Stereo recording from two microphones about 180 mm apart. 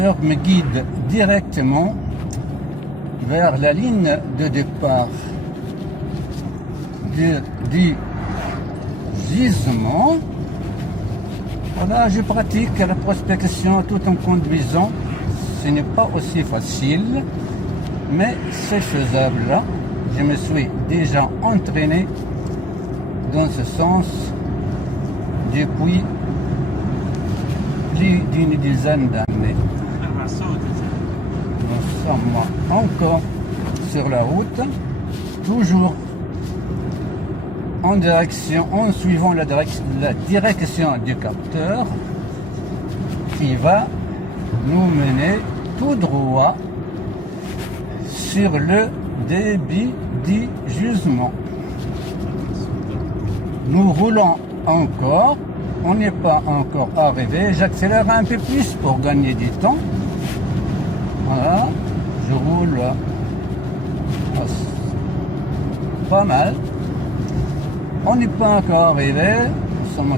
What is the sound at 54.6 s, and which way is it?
Speech, 50° right (ahead or behind).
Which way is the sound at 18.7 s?
50° right (ahead or behind).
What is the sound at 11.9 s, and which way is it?
Speech, 45° right (ahead or behind).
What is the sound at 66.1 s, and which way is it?
Speech, 50° right (ahead or behind).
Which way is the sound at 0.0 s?
45° right (ahead or behind).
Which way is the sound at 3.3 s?
50° right (ahead or behind).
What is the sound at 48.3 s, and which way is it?
Speech, 50° right (ahead or behind).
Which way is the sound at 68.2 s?
50° right (ahead or behind).